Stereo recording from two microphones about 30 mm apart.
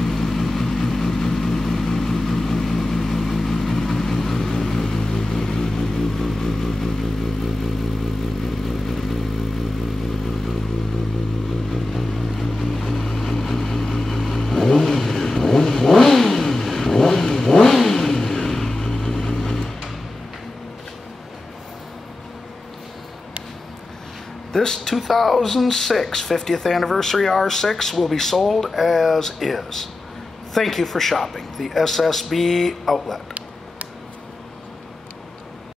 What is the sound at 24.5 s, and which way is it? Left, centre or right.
Speech, centre.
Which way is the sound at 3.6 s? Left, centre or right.
Centre.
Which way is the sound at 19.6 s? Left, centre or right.
Centre.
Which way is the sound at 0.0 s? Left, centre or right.
Centre.